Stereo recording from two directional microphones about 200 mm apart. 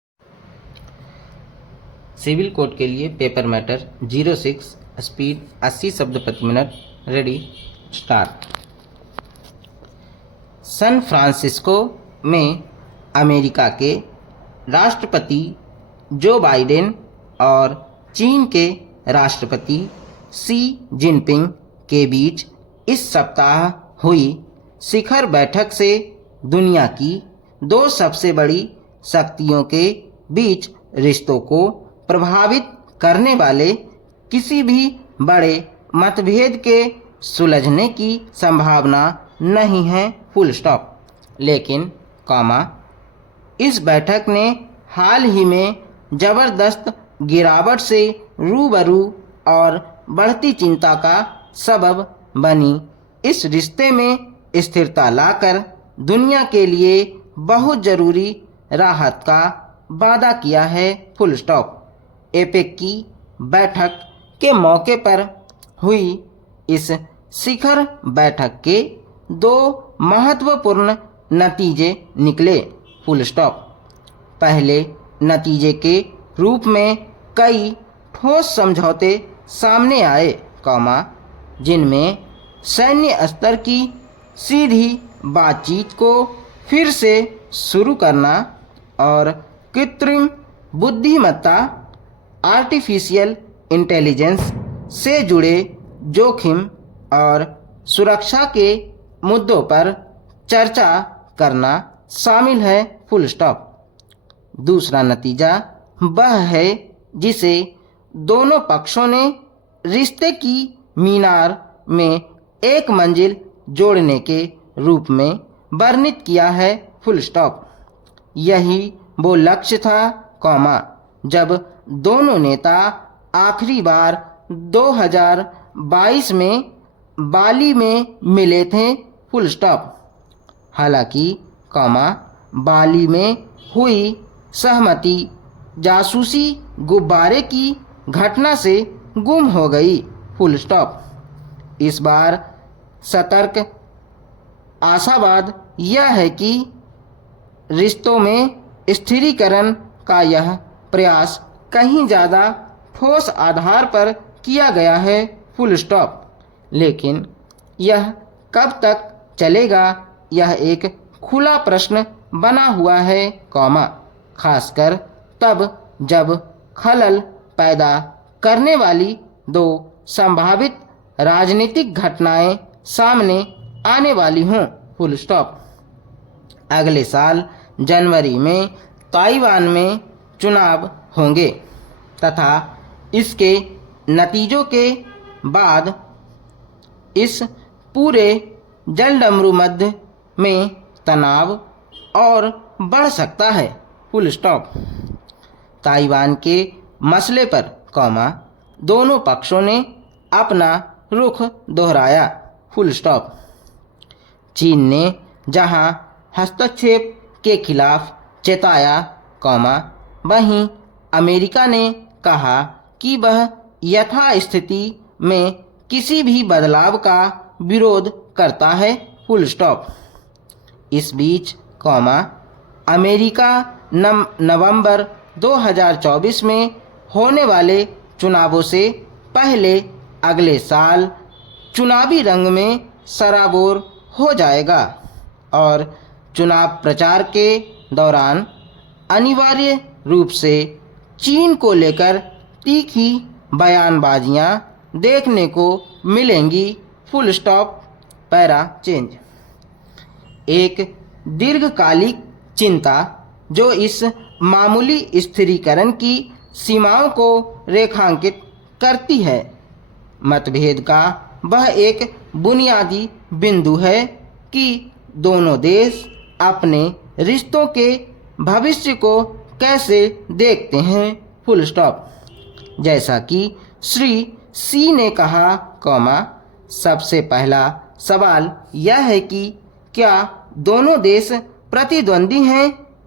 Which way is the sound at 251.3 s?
50° right (ahead or behind).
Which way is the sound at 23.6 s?
50° right (ahead or behind).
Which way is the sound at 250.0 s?
50° right (ahead or behind).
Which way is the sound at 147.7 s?
50° right (ahead or behind).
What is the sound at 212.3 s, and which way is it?
A woman's voice, 50° right (ahead or behind).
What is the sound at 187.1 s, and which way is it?
Speech, 50° right (ahead or behind).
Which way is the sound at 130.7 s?
50° right (ahead or behind).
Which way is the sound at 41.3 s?
25° right (ahead or behind).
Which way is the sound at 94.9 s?
50° right (ahead or behind).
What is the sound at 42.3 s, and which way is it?
Speech, 50° right (ahead or behind).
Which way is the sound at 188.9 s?
50° right (ahead or behind).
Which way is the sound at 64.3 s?
30° right (ahead or behind).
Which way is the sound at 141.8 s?
50° right (ahead or behind).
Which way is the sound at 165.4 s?
50° right (ahead or behind).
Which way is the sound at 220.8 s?
50° right (ahead or behind).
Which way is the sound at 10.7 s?
50° right (ahead or behind).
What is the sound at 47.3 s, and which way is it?
Speech, 50° right (ahead or behind).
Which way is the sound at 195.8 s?
50° right (ahead or behind).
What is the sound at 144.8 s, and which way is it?
A woman's voice, 50° right (ahead or behind).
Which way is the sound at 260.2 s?
50° right (ahead or behind).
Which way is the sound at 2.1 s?
45° right (ahead or behind).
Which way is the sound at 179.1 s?
40° right (ahead or behind).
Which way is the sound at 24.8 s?
50° right (ahead or behind).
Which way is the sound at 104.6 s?
50° right (ahead or behind).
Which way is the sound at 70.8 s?
50° right (ahead or behind).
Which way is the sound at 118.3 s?
50° right (ahead or behind).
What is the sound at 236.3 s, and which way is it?
Speech, 50° right (ahead or behind).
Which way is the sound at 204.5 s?
50° right (ahead or behind).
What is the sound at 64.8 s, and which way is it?
Speech, 50° right (ahead or behind).